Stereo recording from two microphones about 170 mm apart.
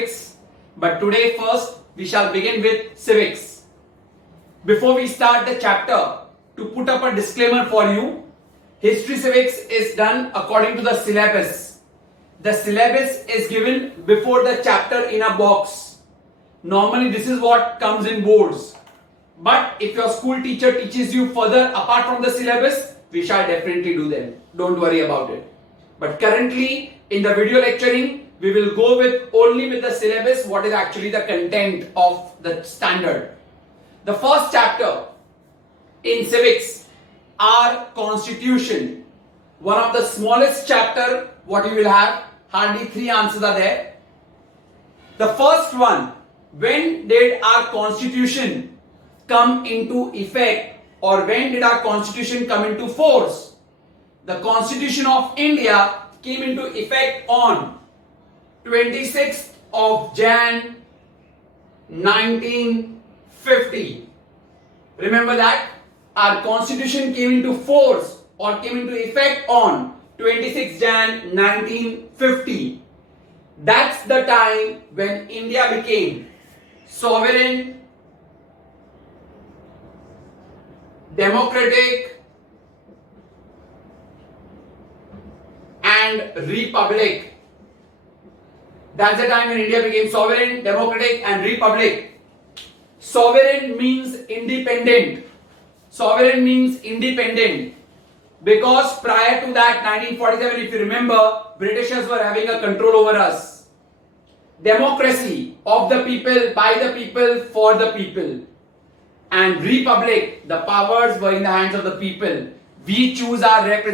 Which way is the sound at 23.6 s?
Centre (ahead or behind).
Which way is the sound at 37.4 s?
Centre (ahead or behind).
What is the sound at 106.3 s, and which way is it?
Speech, centre (ahead or behind).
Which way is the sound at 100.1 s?
20° left (ahead or behind).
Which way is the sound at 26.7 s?
Centre (ahead or behind).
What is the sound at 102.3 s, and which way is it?
Speech, centre (ahead or behind).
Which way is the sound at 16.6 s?
Centre (ahead or behind).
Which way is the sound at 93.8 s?
Centre (ahead or behind).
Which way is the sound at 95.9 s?
Centre (ahead or behind).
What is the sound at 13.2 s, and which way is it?
A man's voice, centre (ahead or behind).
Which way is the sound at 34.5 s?
Centre (ahead or behind).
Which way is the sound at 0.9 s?
Centre (ahead or behind).